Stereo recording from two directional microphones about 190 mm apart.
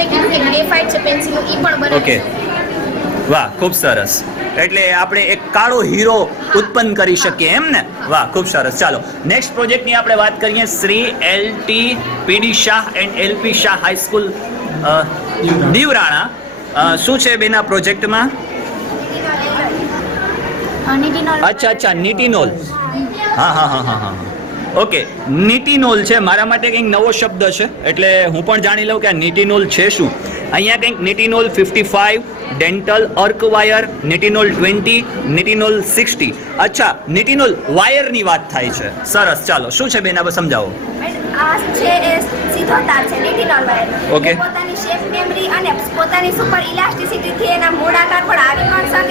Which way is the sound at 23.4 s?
15° right (ahead or behind).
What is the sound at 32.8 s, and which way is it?
A man's voice, 10° right (ahead or behind).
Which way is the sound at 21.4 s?
25° right (ahead or behind).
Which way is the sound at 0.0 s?
10° right (ahead or behind).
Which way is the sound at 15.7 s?
15° right (ahead or behind).